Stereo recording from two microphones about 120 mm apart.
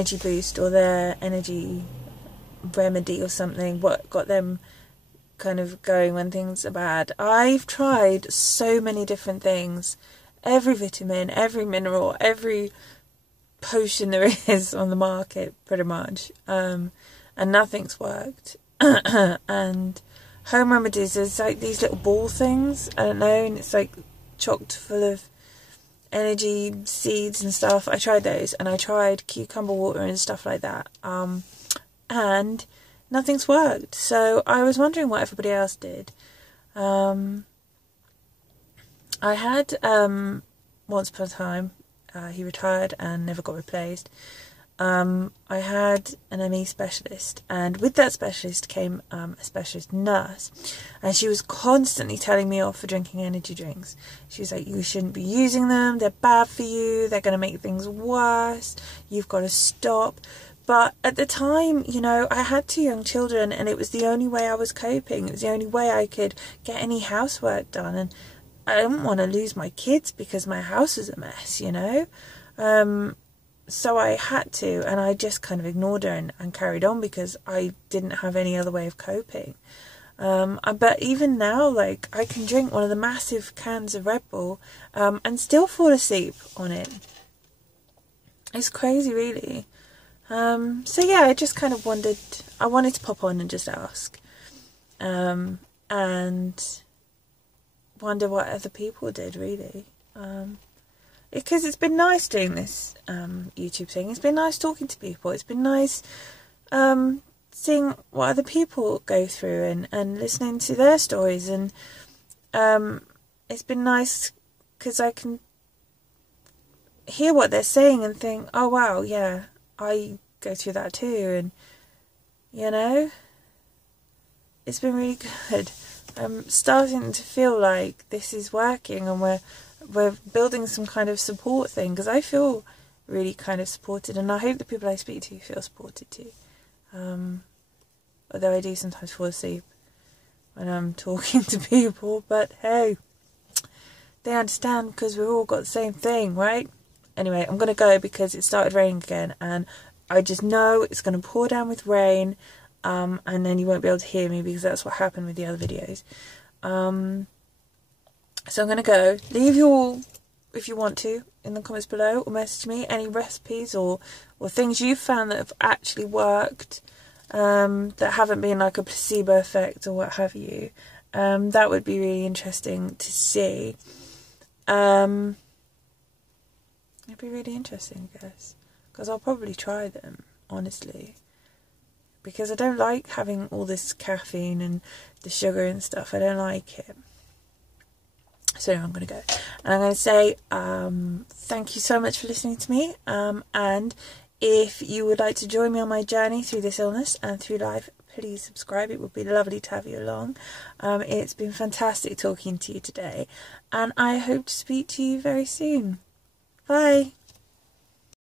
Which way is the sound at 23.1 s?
5° left (ahead or behind).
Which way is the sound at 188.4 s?
5° left (ahead or behind).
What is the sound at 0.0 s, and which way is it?
Speech, centre (ahead or behind).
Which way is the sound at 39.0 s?
5° left (ahead or behind).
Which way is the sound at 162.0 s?
Centre (ahead or behind).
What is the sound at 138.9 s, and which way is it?
Speech, 5° left (ahead or behind).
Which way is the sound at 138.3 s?
Centre (ahead or behind).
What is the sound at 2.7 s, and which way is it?
Speech, 5° left (ahead or behind).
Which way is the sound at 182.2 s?
5° left (ahead or behind).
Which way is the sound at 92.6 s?
Centre (ahead or behind).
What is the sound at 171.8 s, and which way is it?
Speech, 5° left (ahead or behind).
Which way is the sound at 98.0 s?
5° left (ahead or behind).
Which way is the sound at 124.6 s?
Centre (ahead or behind).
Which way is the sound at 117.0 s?
5° left (ahead or behind).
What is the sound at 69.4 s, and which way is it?
Speech, centre (ahead or behind).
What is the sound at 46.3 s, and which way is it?
Speech, 5° left (ahead or behind).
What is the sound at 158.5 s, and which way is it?
Speech, centre (ahead or behind).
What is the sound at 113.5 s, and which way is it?
Speech, 5° left (ahead or behind).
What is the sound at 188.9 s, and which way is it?
A woman's voice, centre (ahead or behind).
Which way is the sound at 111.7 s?
5° left (ahead or behind).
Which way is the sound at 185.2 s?
5° left (ahead or behind).